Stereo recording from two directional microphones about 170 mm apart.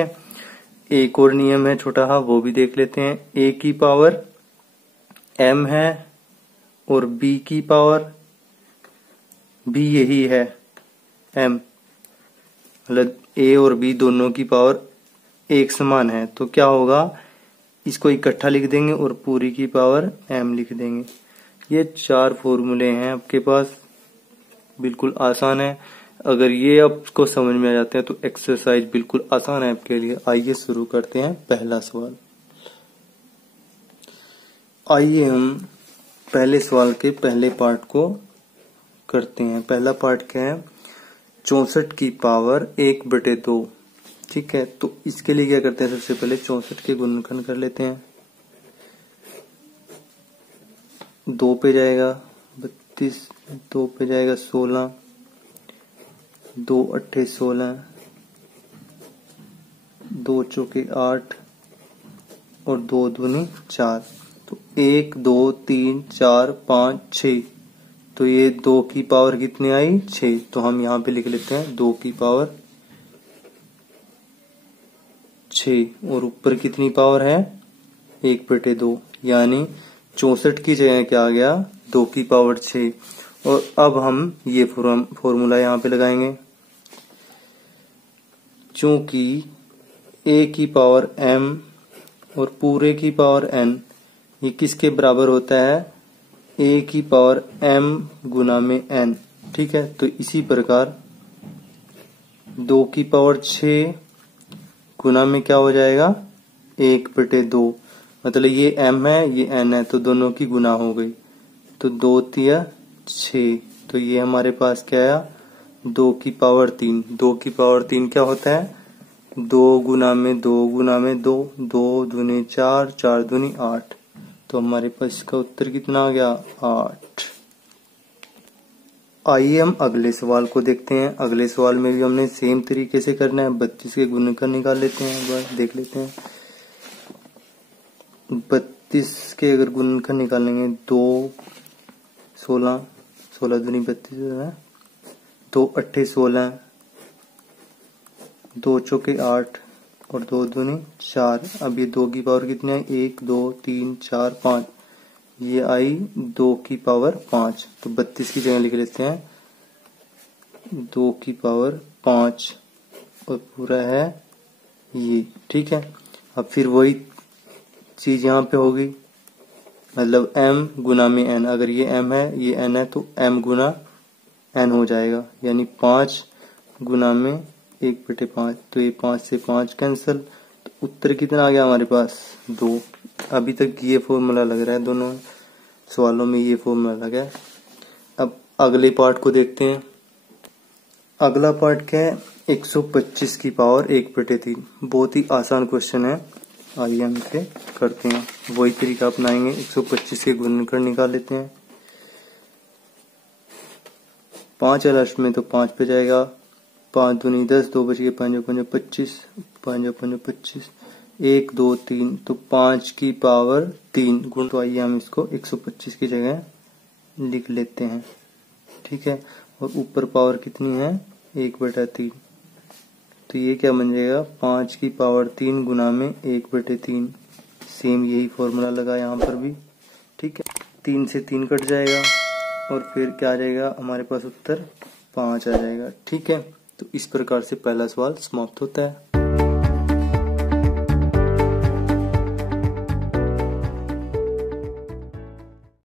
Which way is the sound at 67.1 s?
20° left (ahead or behind).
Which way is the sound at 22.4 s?
10° left (ahead or behind).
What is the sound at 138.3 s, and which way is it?
Speech, 20° left (ahead or behind).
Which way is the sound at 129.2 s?
20° left (ahead or behind).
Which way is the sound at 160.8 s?
25° left (ahead or behind).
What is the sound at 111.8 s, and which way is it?
Speech, 25° left (ahead or behind).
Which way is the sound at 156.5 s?
20° left (ahead or behind).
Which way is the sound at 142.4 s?
20° left (ahead or behind).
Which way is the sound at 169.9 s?
25° left (ahead or behind).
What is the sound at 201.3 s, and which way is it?
Speech, 20° left (ahead or behind).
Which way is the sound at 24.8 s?
10° left (ahead or behind).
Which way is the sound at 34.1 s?
25° left (ahead or behind).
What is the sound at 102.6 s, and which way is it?
Speech, 25° left (ahead or behind).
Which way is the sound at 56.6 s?
20° left (ahead or behind).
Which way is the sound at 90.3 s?
25° left (ahead or behind).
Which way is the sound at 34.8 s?
25° left (ahead or behind).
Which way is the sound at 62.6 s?
25° left (ahead or behind).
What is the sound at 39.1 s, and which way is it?
Speech, 35° left (ahead or behind).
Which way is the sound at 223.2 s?
20° left (ahead or behind).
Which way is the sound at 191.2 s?
20° left (ahead or behind).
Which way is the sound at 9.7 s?
10° left (ahead or behind).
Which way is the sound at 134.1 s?
25° left (ahead or behind).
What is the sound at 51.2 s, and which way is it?
Speech, 20° left (ahead or behind).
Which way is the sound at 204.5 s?
20° left (ahead or behind).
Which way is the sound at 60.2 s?
25° left (ahead or behind).